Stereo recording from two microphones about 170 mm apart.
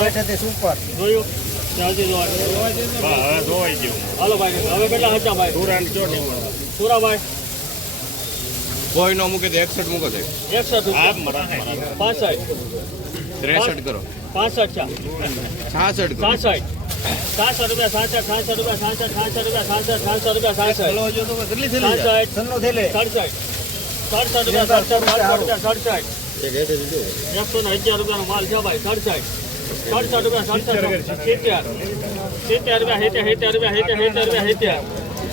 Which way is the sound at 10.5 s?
40° right (ahead or behind).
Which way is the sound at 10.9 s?
50° right (ahead or behind).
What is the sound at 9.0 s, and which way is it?
Speech, 45° right (ahead or behind).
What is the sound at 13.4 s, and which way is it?
Speech, 45° right (ahead or behind).